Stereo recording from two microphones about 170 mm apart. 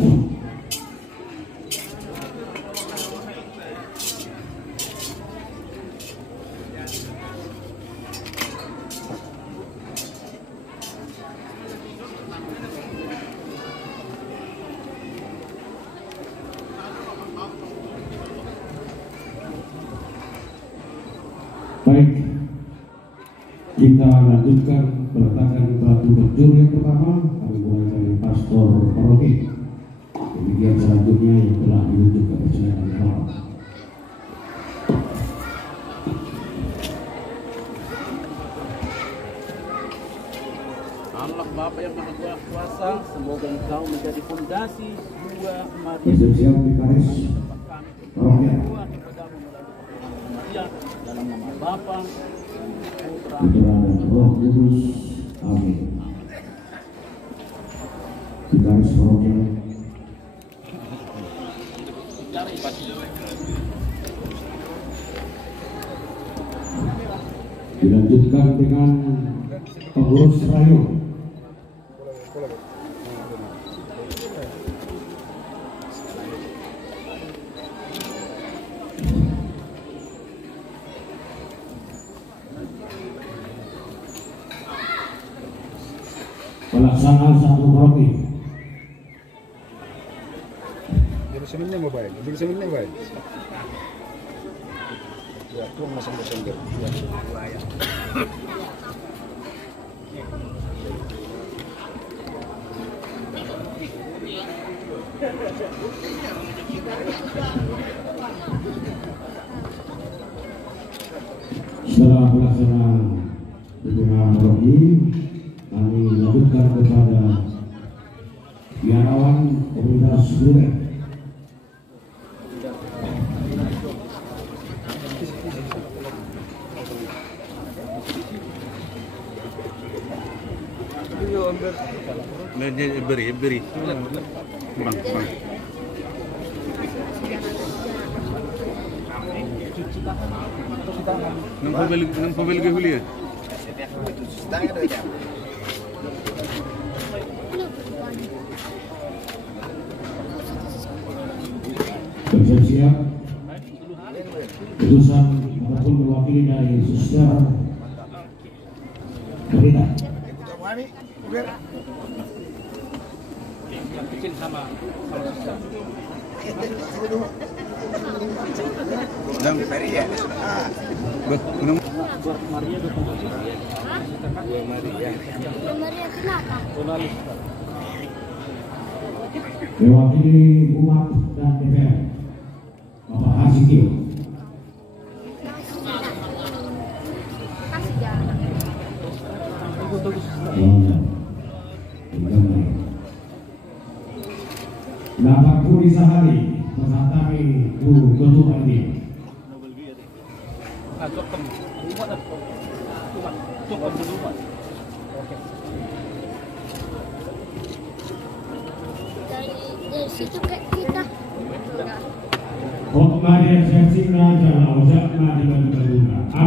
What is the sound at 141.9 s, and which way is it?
A man's voice, 55° left (ahead or behind).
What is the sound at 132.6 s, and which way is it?
A man's voice, 50° left (ahead or behind).